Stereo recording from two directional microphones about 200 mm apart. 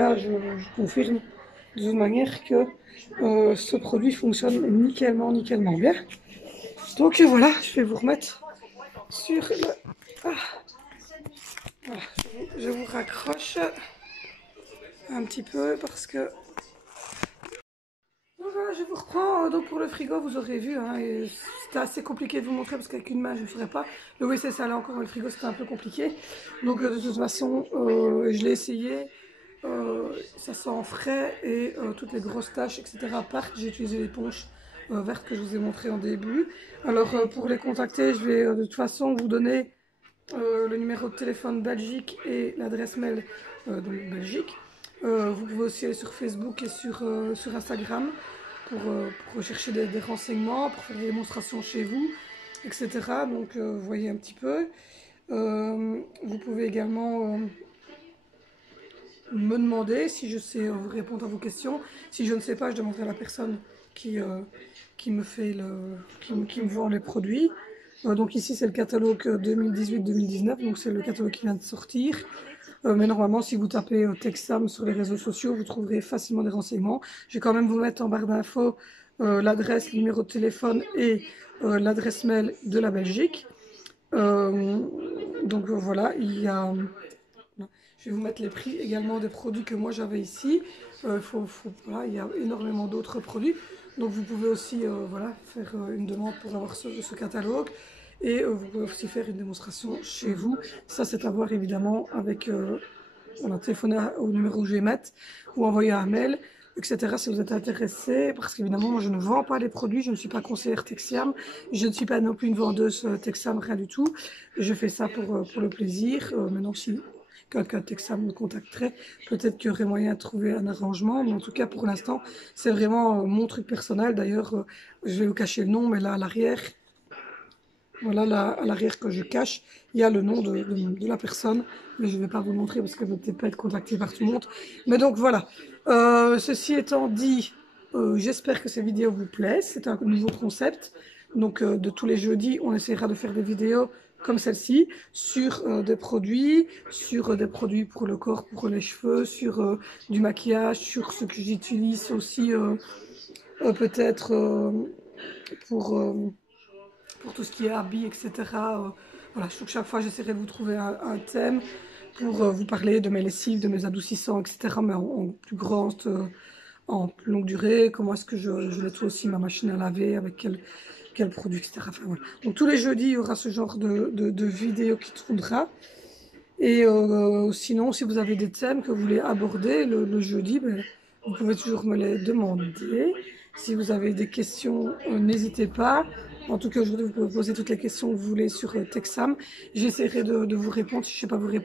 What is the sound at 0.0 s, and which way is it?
Speech, 10° left (ahead or behind).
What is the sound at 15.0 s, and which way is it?
Speech, 5° left (ahead or behind).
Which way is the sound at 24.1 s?
5° right (ahead or behind).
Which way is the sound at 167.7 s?
10° right (ahead or behind).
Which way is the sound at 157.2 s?
10° right (ahead or behind).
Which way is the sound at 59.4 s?
5° right (ahead or behind).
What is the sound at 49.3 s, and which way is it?
Speech, 5° right (ahead or behind).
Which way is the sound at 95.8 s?
Centre (ahead or behind).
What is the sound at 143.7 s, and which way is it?
Speech, 10° right (ahead or behind).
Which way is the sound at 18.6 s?
10° right (ahead or behind).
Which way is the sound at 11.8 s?
5° right (ahead or behind).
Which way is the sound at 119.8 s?
Centre (ahead or behind).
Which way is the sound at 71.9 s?
5° right (ahead or behind).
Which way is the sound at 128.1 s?
Centre (ahead or behind).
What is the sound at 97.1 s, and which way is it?
Speech, 5° right (ahead or behind).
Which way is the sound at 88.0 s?
Centre (ahead or behind).